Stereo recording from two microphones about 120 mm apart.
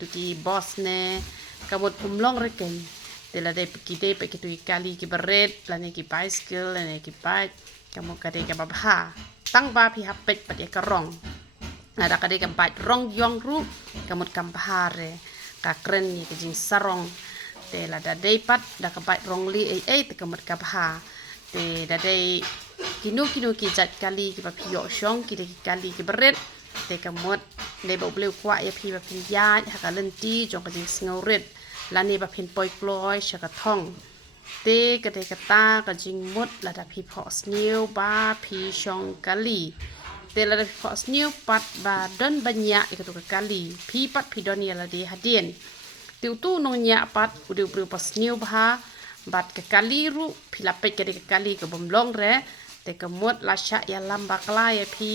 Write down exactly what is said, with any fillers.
tuki boss ne kabut pumlong reken tela de pikide pe tuki kali ki beret lane ki bicycle lane ki bike kamu kade ka babha tang ba pi hapet pa de ka rong ada kade ka bike rong yong ru kamut kampare ka kren ni ke jing sarong te la da dei pat da ka bike rong li ei ei te kamut ka bha te da dei kinu kinu ki jat kali ki pa pio shong ki de kali ki beret te kamut le bo bleu kwa ya pi pa pi ya ha ka lenti jong ka jing sngoret la ne ba phin poi ploi shaka thong te ka te ka ta ka jing mut la da pi pho sniu ba pi shong kali te la da pi pho sniu pat ba don banya ka tu ka kali pi pat pi don ya la de hadien tu tu nong nya pat udu bru pas sniu ba bat ka kali ru pi la pe ka de ka kali ka bom long re te ka mut la sha ya lam ba kla ya pi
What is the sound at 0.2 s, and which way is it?
A woman's voice, 35° left (ahead or behind).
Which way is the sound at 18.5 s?
30° left (ahead or behind).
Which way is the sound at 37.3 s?
30° left (ahead or behind).